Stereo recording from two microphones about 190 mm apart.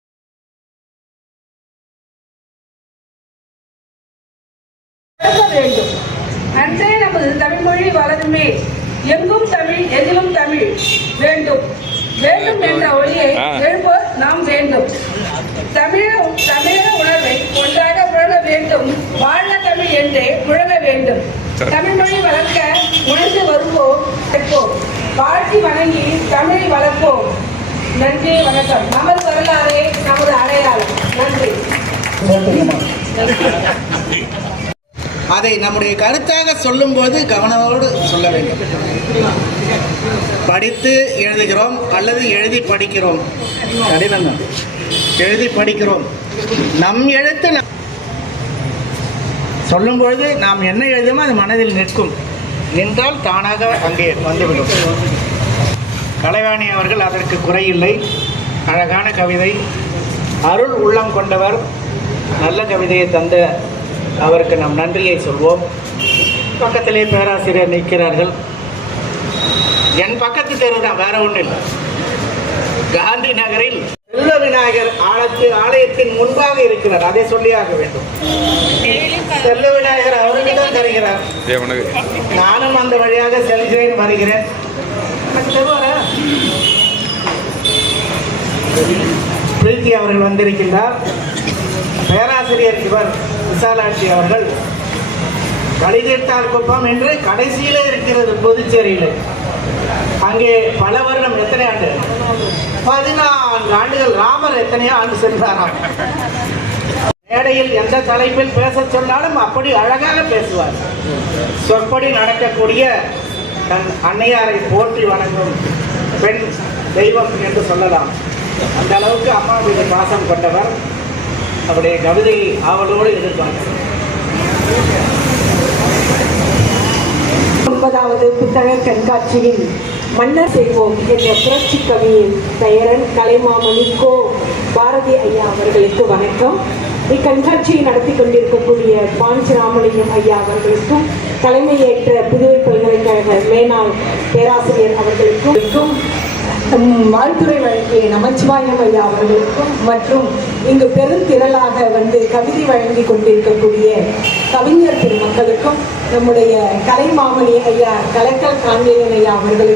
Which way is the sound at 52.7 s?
50° left (ahead or behind).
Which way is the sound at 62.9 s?
40° left (ahead or behind).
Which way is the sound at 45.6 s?
70° left (ahead or behind).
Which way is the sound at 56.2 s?
40° left (ahead or behind).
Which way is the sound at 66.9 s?
45° left (ahead or behind).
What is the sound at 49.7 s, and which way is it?
A man's voice, 75° left (ahead or behind).